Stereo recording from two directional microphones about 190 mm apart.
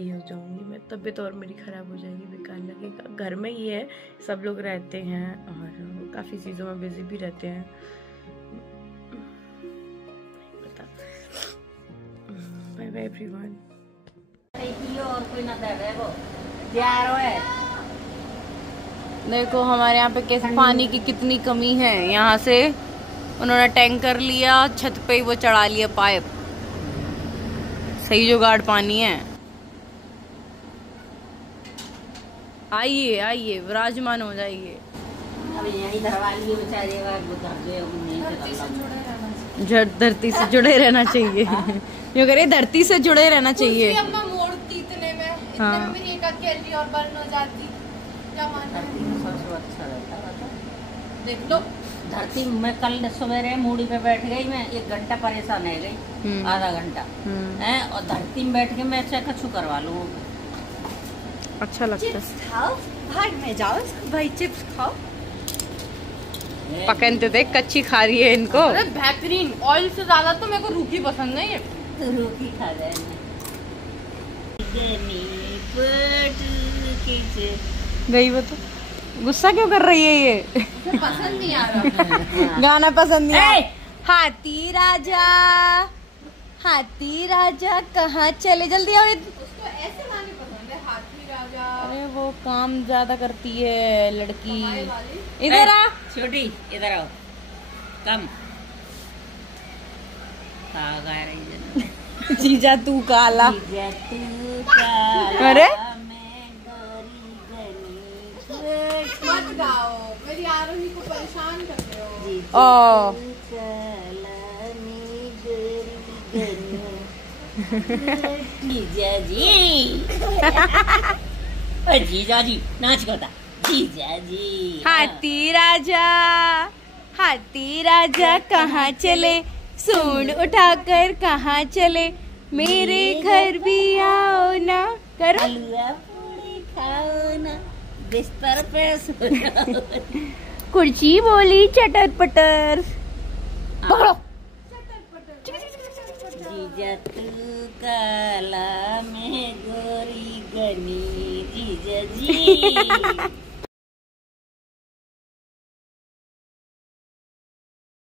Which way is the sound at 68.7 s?
10° left (ahead or behind).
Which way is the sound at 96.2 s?
55° right (ahead or behind).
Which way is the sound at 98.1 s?
55° right (ahead or behind).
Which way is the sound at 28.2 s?
Centre (ahead or behind).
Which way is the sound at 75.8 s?
65° right (ahead or behind).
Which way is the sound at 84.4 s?
25° left (ahead or behind).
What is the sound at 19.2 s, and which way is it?
A woman's voice, 25° right (ahead or behind).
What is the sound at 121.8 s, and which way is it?
A woman's voice, 35° right (ahead or behind).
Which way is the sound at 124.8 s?
5° right (ahead or behind).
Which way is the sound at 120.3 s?
5° right (ahead or behind).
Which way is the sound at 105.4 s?
5° right (ahead or behind).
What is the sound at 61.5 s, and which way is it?
Speech, 15° left (ahead or behind).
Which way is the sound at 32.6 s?
5° left (ahead or behind).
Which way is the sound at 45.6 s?
15° left (ahead or behind).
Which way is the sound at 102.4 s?
35° right (ahead or behind).